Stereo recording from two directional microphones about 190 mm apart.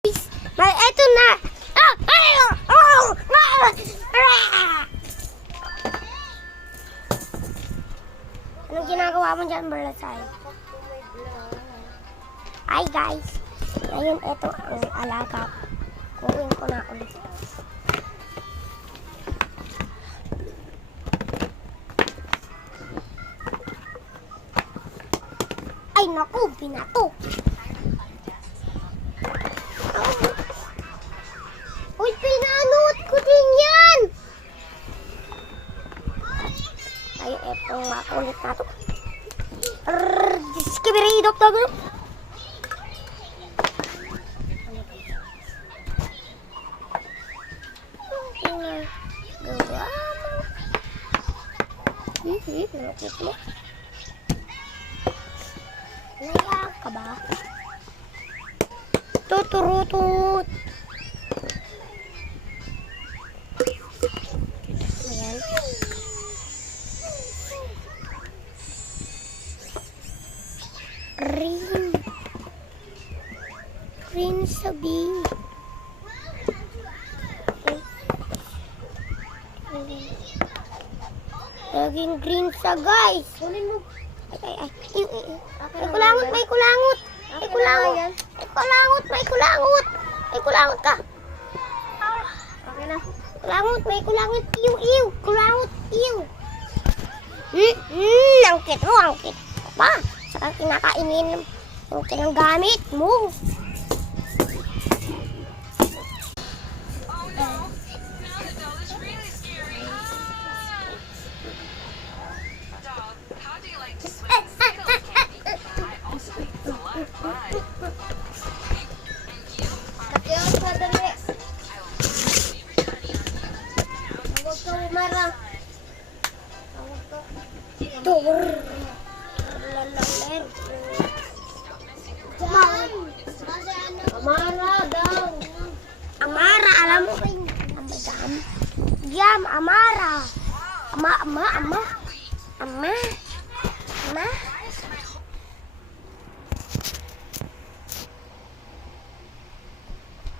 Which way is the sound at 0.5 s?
10° left (ahead or behind).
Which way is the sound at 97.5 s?
5° right (ahead or behind).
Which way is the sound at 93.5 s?
Centre (ahead or behind).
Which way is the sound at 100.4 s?
15° left (ahead or behind).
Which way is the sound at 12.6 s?
Centre (ahead or behind).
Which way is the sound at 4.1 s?
15° left (ahead or behind).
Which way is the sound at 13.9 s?
15° right (ahead or behind).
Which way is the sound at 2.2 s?
20° left (ahead or behind).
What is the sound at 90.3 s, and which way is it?
A child's voice, 10° right (ahead or behind).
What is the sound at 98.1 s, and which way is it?
Speech, 15° right (ahead or behind).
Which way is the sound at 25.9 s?
15° right (ahead or behind).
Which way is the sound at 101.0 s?
Centre (ahead or behind).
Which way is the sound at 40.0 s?
25° right (ahead or behind).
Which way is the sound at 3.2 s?
20° right (ahead or behind).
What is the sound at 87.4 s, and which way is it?
Children playing, 10° right (ahead or behind).